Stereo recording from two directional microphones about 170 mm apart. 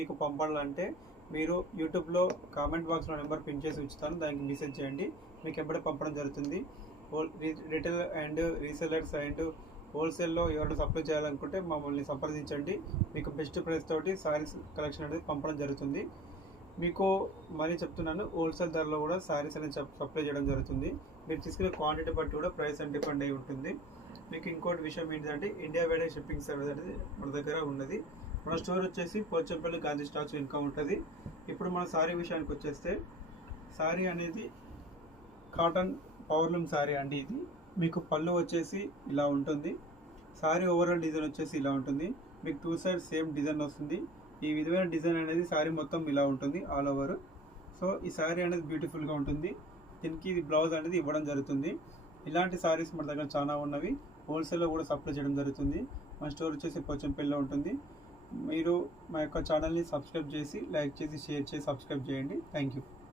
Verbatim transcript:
మీకు పంపాలంటే మీరు యూట్యూబ్లో కామెంట్ బాక్స్లో నెంబర్ పిన్ చేసి ఉంచుతాను, దానికి మెసేజ్ చేయండి, మీకు ఎప్పుడే పంపడం జరుగుతుంది. Whole retail and resellers and హోల్సేల్లో ఎవరైనా సప్లై చేయాలనుకుంటే మమ్మల్ని సంప్రదించండి, మీకు బెస్ట్ ప్రైస్ తోటి శారీస్ కలెక్షన్ అనేది పంపడం జరుగుతుంది. మీకు మరీ చెప్తున్నాను, హోల్సేల్ ధరలో కూడా శారీస్ అనేది సప్లై చేయడం జరుగుతుంది. మీరు తీసుకునే క్వాంటిటీ బట్టి కూడా ప్రైస్ అని డిపెండ్ అయి ఉంటుంది. మీకు ఇంకోటి విషయం ఏంటంటే ఇండియా వైడ్ షిప్పింగ్ సర్వీస్ అనేది మన దగ్గర ఉన్నది. మన స్టోర్ వచ్చేసి పోచంపల్లి గాంధీ స్టాచ్యూ ఇంకా ఉంటుంది. ఇప్పుడు మన శారీ విషయానికి వచ్చేస్తే శారీ అనేది కాటన్ పవర్లూమ్ శారీ అండి. ఇది మీకు పళ్ళు వచ్చేసి ఇలా ఉంటుంది. శారీ ఓవరాల్ డిజైన్ వచ్చేసి ఇలా ఉంటుంది. మీకు టూ సైడ్ సేమ్ డిజైన్ వస్తుంది. ఈ విధమైన డిజైన్ అనేది శారీ మొత్తం ఇలా ఉంటుంది ఆల్ ఓవర్. సో ఈ శారీ అనేది బ్యూటిఫుల్గా ఉంటుంది. దీనికి ఇది బ్లౌజ్ అనేది ఇవ్వడం జరుగుతుంది. ఇలాంటి శారీస్ మన దగ్గర చాలా ఉన్నవి. హోల్సేల్లో కూడా సప్లై చేయడం జరుగుతుంది. మన స్టోర్ వచ్చేసి పోచంపల్లిలో ఉంటుంది. మీరు మా యొక్క ఛానల్ని సబ్స్క్రైబ్ చేసి లైక్ చేసి షేర్ చేసి సబ్స్క్రైబ్ చేయండి. Thank you.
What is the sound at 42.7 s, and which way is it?
Speech, 50° left (ahead or behind).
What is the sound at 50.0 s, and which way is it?
Speech, 50° left (ahead or behind).